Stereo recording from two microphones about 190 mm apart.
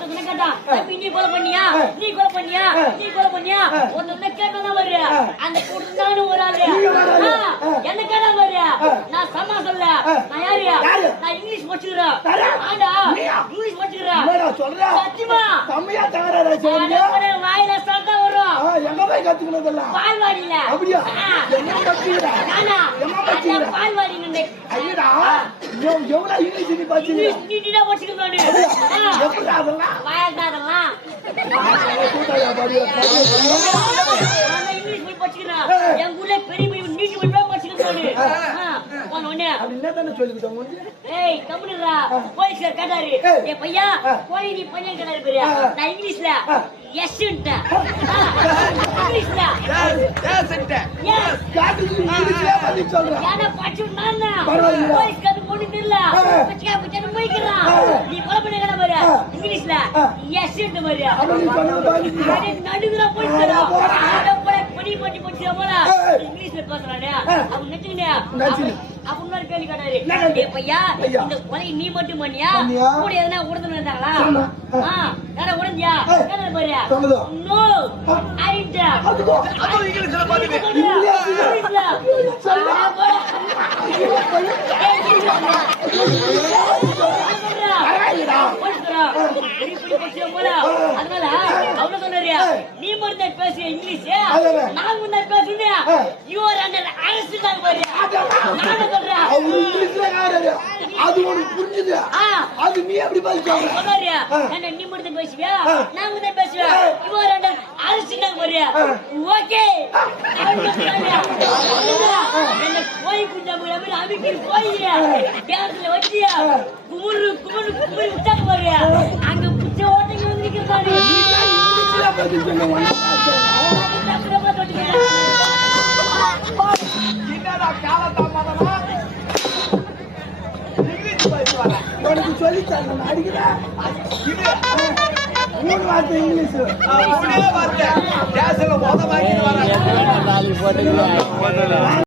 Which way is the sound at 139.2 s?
25° right (ahead or behind).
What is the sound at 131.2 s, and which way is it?
Music, 5° left (ahead or behind).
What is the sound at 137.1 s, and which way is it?
Speech, centre (ahead or behind).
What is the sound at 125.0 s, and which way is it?
Baby cry, 5° left (ahead or behind).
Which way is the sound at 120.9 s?
5° left (ahead or behind).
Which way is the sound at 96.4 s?
Centre (ahead or behind).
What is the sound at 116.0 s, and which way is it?
Speech, 5° left (ahead or behind).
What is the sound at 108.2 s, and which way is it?
A woman's voice, centre (ahead or behind).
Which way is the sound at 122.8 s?
10° left (ahead or behind).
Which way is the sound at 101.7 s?
Centre (ahead or behind).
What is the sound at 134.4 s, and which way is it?
Music, 5° left (ahead or behind).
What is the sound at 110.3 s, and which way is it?
Speech, 45° left (ahead or behind).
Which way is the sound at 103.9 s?
Centre (ahead or behind).